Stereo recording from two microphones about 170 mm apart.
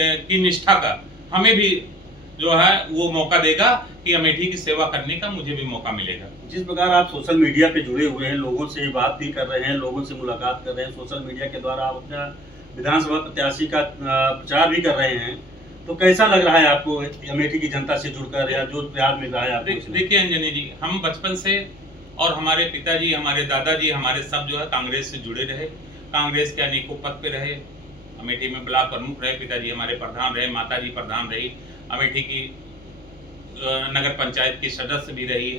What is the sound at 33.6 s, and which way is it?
A man's voice, 25° right (ahead or behind).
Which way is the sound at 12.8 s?
5° right (ahead or behind).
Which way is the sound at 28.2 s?
25° right (ahead or behind).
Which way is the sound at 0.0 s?
25° right (ahead or behind).